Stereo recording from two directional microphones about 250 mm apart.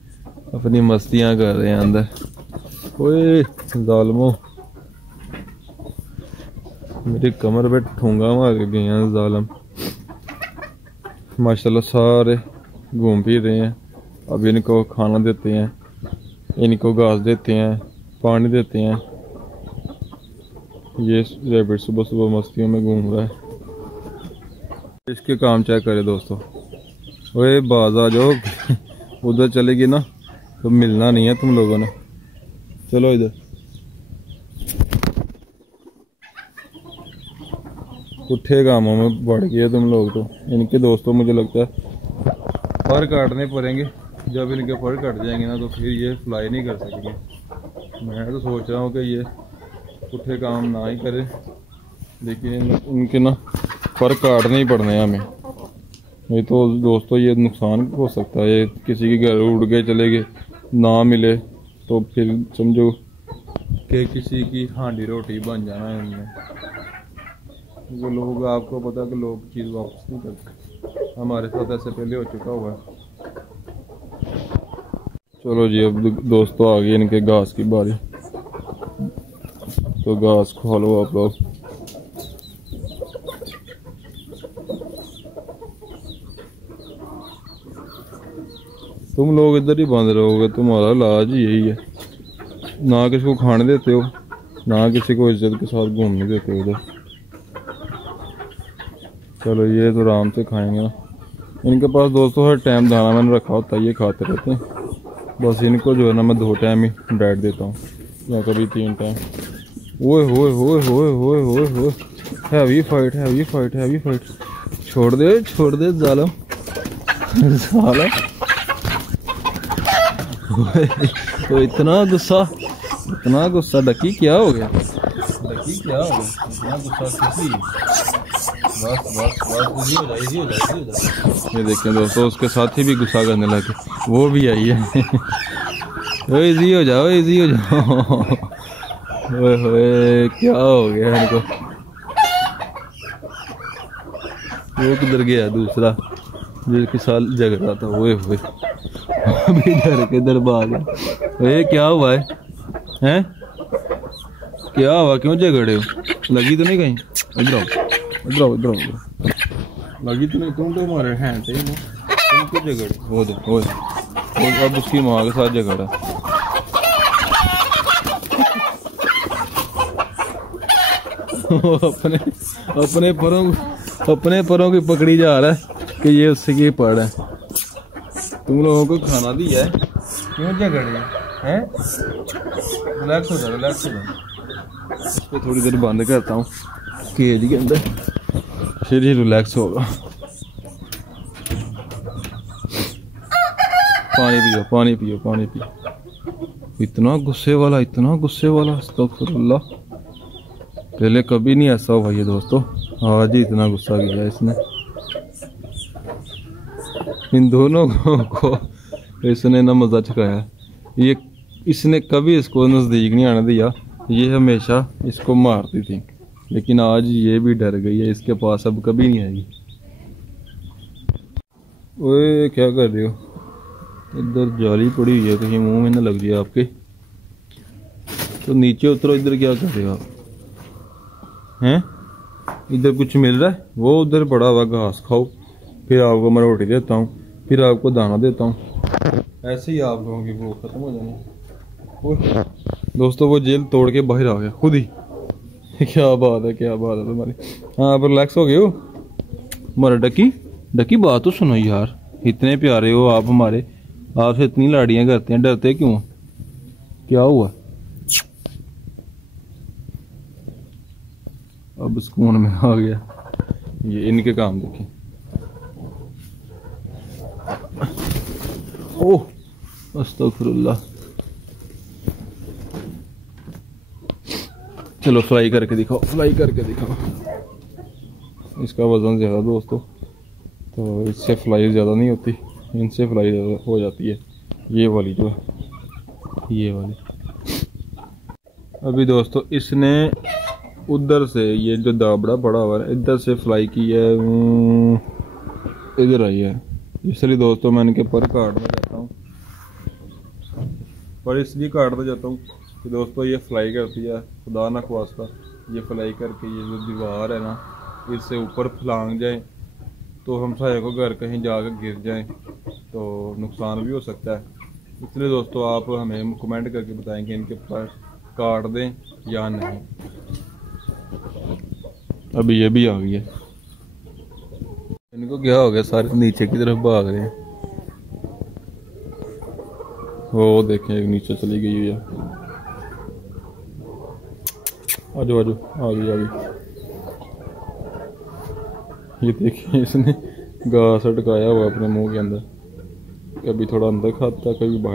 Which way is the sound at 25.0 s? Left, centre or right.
Centre.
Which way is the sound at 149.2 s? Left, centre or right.
Centre.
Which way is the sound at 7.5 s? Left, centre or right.
Centre.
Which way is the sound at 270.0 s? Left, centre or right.
Centre.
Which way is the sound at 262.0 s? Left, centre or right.
Centre.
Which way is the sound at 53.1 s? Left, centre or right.
Centre.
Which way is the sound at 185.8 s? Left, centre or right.
Centre.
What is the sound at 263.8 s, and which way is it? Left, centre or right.
A man's voice, centre.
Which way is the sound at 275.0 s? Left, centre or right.
Centre.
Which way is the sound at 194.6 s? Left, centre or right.
Centre.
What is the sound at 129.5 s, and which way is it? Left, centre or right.
Speech, centre.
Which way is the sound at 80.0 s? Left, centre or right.
Centre.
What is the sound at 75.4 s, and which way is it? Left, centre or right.
Speech, centre.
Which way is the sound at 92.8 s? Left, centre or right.
Centre.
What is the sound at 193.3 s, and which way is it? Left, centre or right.
Chicken, right.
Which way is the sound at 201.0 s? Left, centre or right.
Centre.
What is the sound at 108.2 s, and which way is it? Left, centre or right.
Speech, left.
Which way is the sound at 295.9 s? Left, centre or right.
Centre.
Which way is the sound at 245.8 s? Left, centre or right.
Centre.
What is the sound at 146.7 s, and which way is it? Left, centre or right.
Speech, centre.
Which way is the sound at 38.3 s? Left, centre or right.
Centre.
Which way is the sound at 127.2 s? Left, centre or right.
Left.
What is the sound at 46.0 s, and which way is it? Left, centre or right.
Speech, centre.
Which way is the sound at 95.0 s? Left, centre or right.
Centre.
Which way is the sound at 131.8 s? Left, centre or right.
Centre.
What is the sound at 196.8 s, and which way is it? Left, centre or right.
Speech, centre.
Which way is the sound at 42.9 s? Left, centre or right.
Centre.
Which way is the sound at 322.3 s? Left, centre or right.
Centre.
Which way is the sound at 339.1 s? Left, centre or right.
Centre.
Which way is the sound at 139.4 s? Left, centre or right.
Centre.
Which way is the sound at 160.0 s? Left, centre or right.
Centre.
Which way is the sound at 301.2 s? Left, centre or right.
Centre.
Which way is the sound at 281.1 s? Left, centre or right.
Centre.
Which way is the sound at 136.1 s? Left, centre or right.
Centre.